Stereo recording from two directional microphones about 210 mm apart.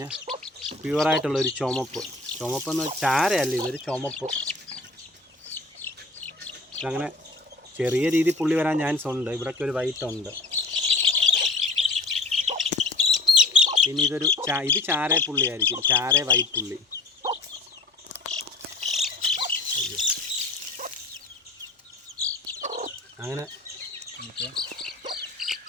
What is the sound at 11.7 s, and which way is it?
Bird, centre (ahead or behind).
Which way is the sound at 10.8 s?
30° right (ahead or behind).